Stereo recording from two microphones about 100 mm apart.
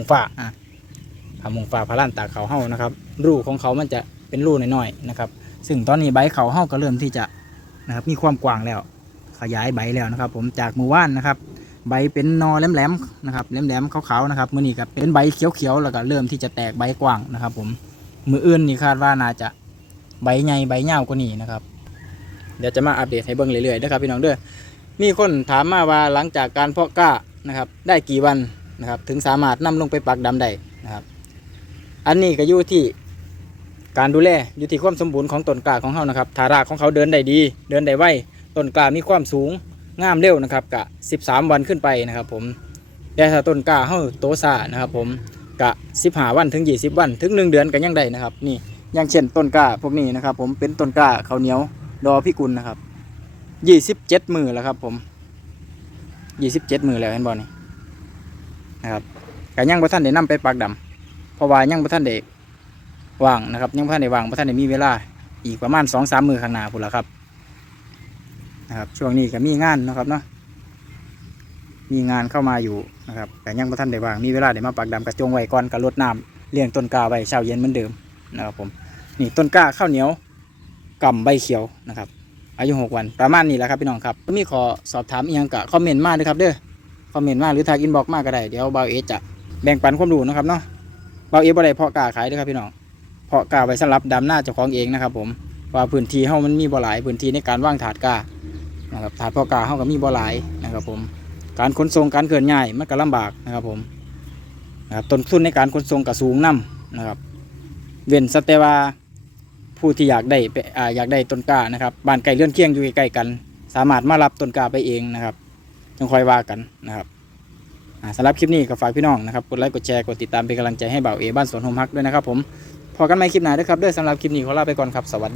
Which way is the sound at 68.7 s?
20° left (ahead or behind).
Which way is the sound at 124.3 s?
55° left (ahead or behind).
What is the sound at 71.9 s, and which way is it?
Speech, 25° left (ahead or behind).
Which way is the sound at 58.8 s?
15° left (ahead or behind).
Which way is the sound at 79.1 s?
35° left (ahead or behind).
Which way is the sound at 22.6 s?
50° left (ahead or behind).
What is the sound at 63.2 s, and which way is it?
A man's voice, 20° left (ahead or behind).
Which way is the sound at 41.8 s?
55° left (ahead or behind).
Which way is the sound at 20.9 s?
55° left (ahead or behind).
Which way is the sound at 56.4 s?
20° left (ahead or behind).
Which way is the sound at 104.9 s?
45° left (ahead or behind).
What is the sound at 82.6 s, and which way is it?
Speech, 50° left (ahead or behind).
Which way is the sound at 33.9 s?
40° left (ahead or behind).